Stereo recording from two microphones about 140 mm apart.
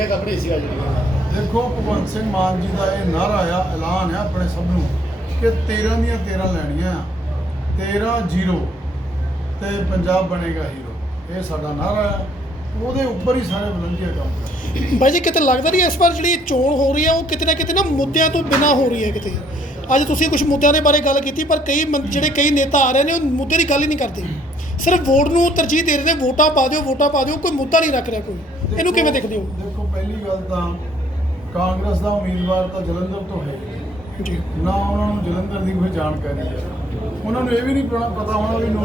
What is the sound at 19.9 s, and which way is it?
A woman's voice, 70° left (ahead or behind).